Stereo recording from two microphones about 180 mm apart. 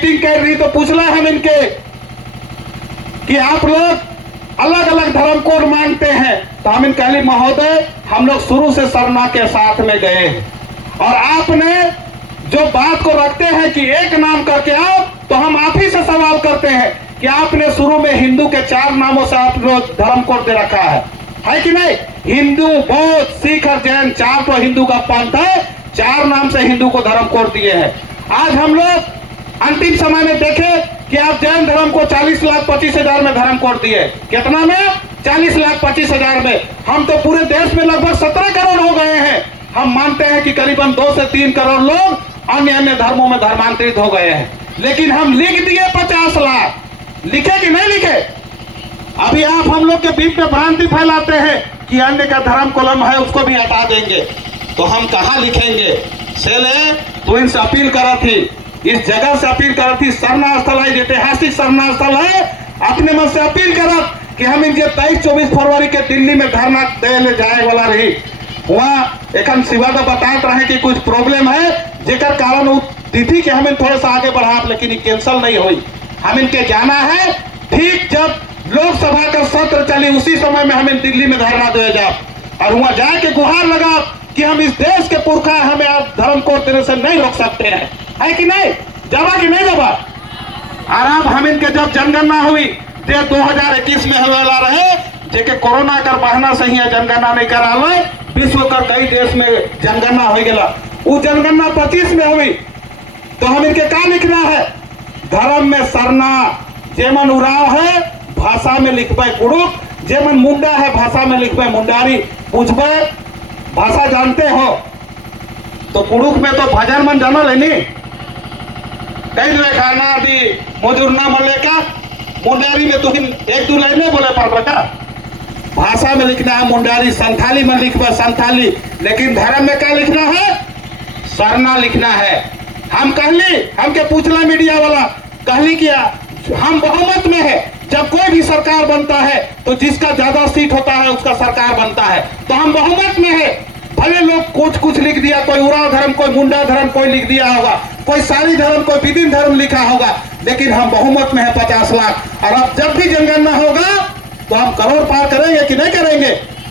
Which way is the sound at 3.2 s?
40° left (ahead or behind).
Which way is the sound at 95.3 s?
30° right (ahead or behind).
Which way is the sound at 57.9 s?
40° left (ahead or behind).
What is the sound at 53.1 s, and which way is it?
A man's voice, 25° right (ahead or behind).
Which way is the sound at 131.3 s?
45° left (ahead or behind).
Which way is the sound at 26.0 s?
40° left (ahead or behind).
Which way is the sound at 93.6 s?
25° right (ahead or behind).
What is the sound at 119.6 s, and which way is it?
A man's voice, 30° right (ahead or behind).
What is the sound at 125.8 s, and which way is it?
A man's voice, 60° left (ahead or behind).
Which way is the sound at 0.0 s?
40° left (ahead or behind).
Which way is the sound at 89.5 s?
35° left (ahead or behind).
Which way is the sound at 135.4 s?
60° left (ahead or behind).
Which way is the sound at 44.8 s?
45° left (ahead or behind).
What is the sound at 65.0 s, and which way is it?
A man's voice, 35° left (ahead or behind).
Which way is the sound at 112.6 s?
35° left (ahead or behind).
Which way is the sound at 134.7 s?
65° left (ahead or behind).